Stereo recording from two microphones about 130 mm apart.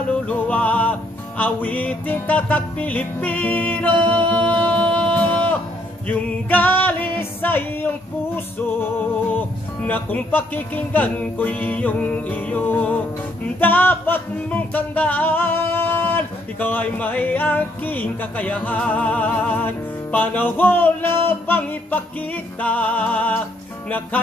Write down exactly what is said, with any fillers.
kaluluwa, awiting tatak Pilipino. Yung galing sa iyong puso, na kung pakikinggan ko iyong iyo, dapat mong tandaan, ikaw ay may aking kakayahan. Panahon na bang ipakita na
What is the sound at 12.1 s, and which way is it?
Music, 15° left (ahead or behind).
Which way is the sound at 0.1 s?
10° left (ahead or behind).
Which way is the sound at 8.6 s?
15° left (ahead or behind).